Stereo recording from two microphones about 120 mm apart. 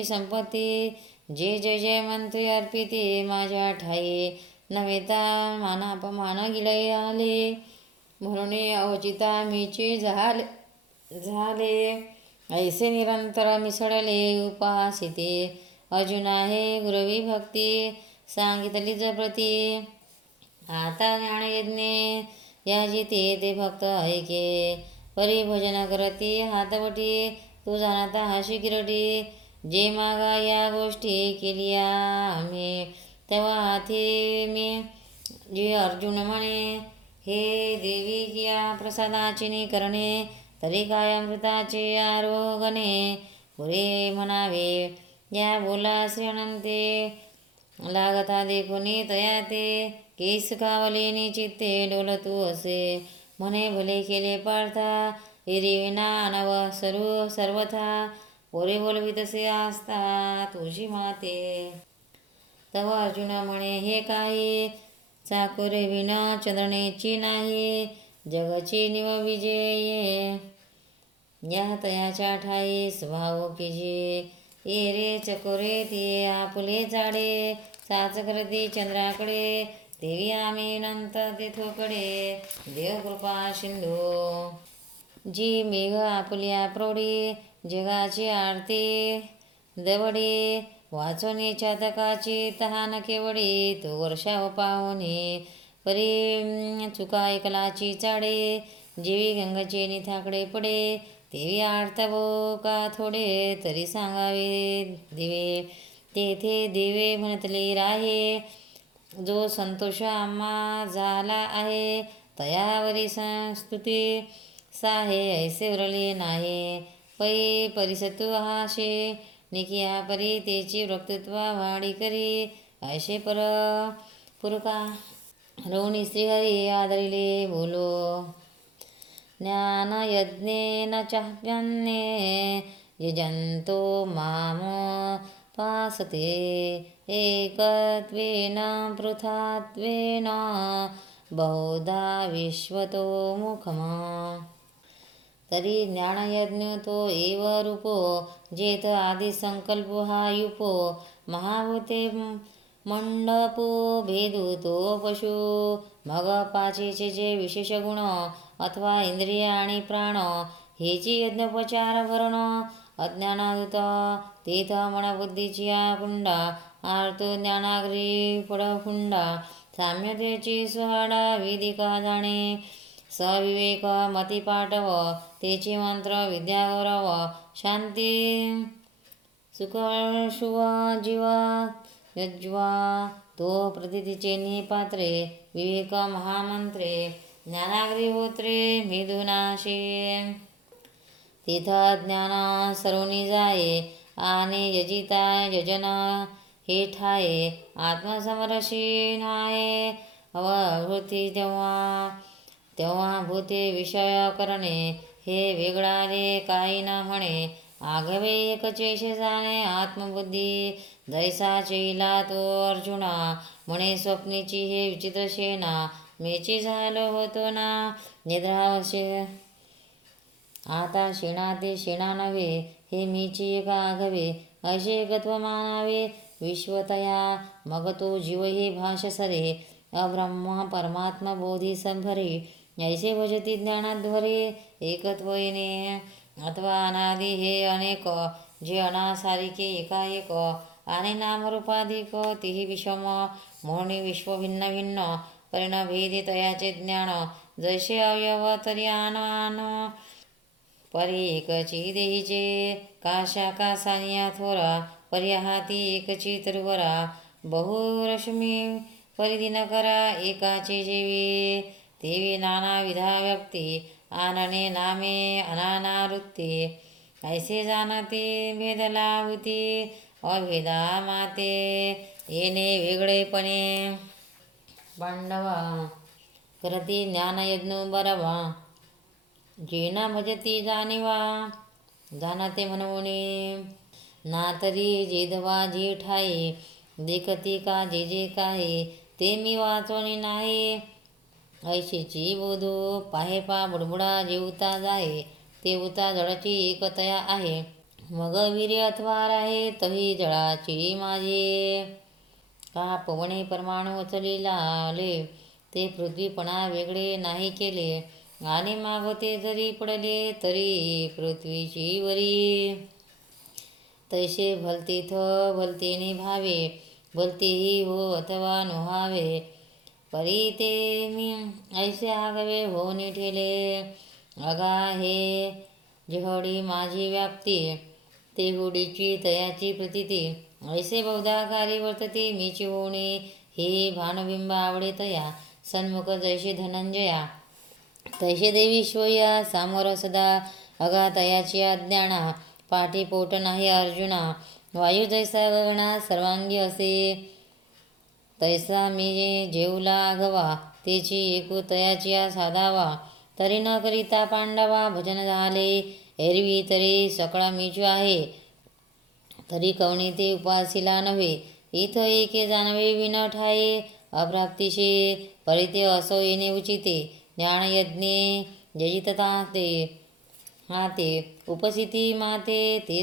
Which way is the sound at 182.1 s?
45° right (ahead or behind).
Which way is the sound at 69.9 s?
60° right (ahead or behind).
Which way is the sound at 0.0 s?
60° right (ahead or behind).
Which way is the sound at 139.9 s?
45° right (ahead or behind).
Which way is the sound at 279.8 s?
55° right (ahead or behind).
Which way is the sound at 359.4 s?
55° right (ahead or behind).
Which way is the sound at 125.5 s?
50° right (ahead or behind).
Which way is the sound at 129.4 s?
45° right (ahead or behind).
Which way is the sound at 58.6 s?
75° right (ahead or behind).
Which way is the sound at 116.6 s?
55° right (ahead or behind).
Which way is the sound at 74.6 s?
70° right (ahead or behind).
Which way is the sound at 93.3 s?
50° right (ahead or behind).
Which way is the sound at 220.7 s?
50° right (ahead or behind).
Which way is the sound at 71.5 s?
65° right (ahead or behind).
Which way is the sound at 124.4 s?
55° right (ahead or behind).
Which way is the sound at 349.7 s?
50° right (ahead or behind).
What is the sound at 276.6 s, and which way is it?
Speech, 55° right (ahead or behind).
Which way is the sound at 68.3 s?
65° right (ahead or behind).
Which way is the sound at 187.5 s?
85° right.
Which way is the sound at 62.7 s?
70° right (ahead or behind).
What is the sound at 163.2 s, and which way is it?
Music, 55° right (ahead or behind).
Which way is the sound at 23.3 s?
60° right (ahead or behind).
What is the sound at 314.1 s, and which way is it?
A woman's voice, 55° right (ahead or behind).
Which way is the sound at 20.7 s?
90° right.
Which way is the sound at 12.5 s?
70° right (ahead or behind).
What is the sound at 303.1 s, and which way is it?
A woman's voice, 50° right (ahead or behind).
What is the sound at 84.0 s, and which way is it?
Music, 60° right (ahead or behind).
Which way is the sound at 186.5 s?
80° right.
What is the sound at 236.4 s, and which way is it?
Mantra, 90° right.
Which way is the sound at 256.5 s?
85° right.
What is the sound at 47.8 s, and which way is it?
Mantra, 65° right (ahead or behind).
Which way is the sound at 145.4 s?
60° right (ahead or behind).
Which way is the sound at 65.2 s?
75° right (ahead or behind).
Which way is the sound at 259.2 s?
90° right.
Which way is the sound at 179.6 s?
60° right (ahead or behind).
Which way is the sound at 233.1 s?
55° right (ahead or behind).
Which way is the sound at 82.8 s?
80° right.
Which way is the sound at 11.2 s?
85° right.